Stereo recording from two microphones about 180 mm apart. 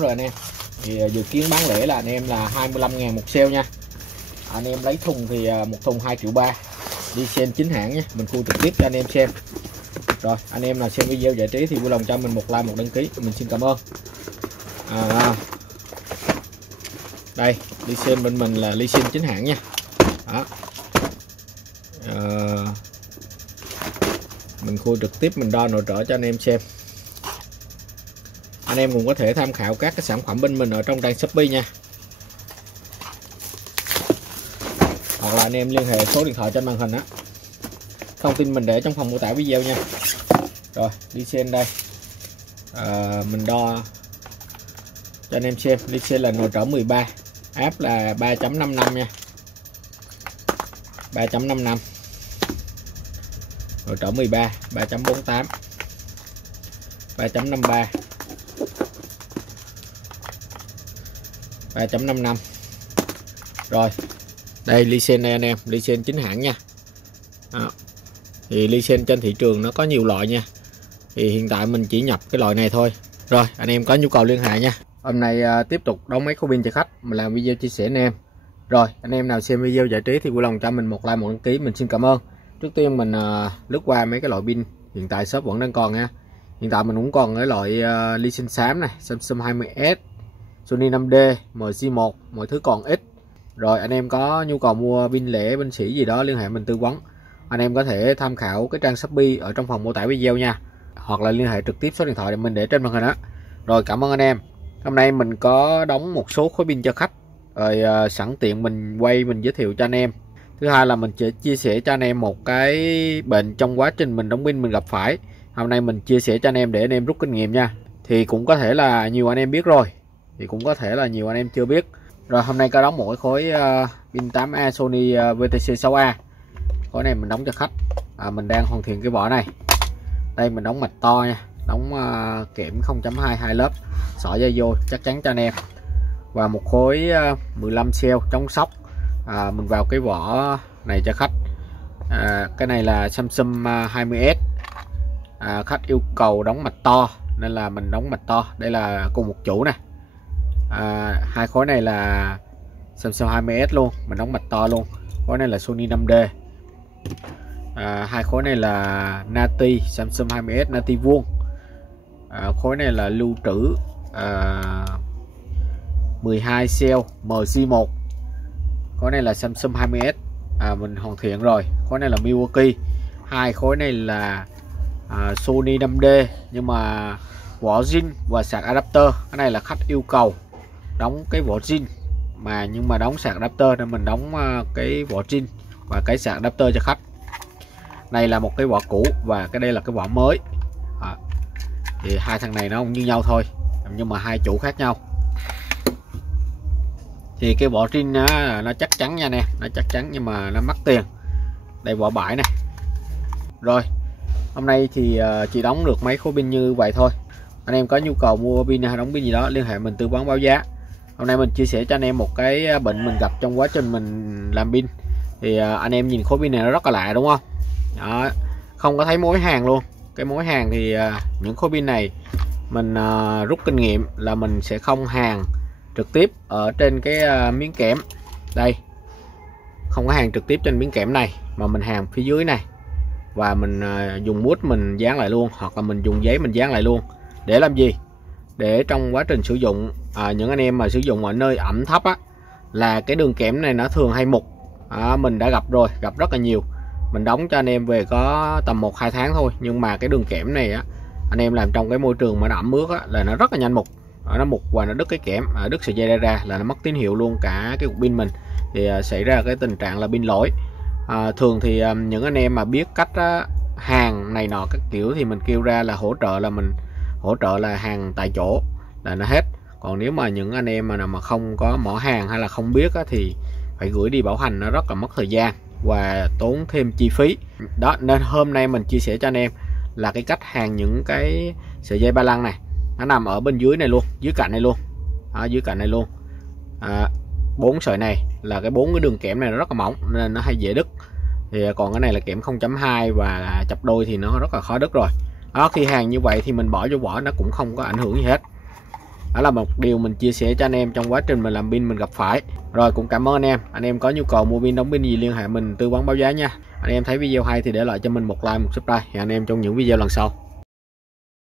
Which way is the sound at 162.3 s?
10° left (ahead or behind).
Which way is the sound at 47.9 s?
40° right (ahead or behind).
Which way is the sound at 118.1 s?
Centre (ahead or behind).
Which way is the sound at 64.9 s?
40° right (ahead or behind).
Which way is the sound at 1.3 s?
40° right (ahead or behind).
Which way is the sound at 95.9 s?
20° left (ahead or behind).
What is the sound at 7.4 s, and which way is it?
Speech, 45° right (ahead or behind).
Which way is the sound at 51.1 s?
40° right (ahead or behind).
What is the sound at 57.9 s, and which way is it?
Music, centre (ahead or behind).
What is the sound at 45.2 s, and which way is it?
Speech, 40° right (ahead or behind).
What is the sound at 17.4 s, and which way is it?
Speech, 40° right (ahead or behind).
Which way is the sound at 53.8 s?
40° right (ahead or behind).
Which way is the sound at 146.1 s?
5° left (ahead or behind).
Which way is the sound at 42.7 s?
40° right (ahead or behind).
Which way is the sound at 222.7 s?
10° right (ahead or behind).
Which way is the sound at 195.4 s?
10° right (ahead or behind).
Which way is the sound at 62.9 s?
5° right (ahead or behind).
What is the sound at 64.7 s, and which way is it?
Speech, 60° right (ahead or behind).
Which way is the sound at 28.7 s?
45° right (ahead or behind).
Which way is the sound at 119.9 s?
15° left (ahead or behind).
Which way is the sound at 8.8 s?
40° right (ahead or behind).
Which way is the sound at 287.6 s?
Centre (ahead or behind).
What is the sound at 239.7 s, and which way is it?
Speech, centre (ahead or behind).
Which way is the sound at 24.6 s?
40° right (ahead or behind).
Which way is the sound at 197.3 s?
5° left (ahead or behind).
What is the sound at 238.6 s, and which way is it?
Speech, 5° left (ahead or behind).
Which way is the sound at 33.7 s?
5° right (ahead or behind).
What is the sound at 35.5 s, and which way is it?
Speech, 40° right (ahead or behind).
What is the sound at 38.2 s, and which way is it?
Speech, 35° right (ahead or behind).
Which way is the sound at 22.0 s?
45° right (ahead or behind).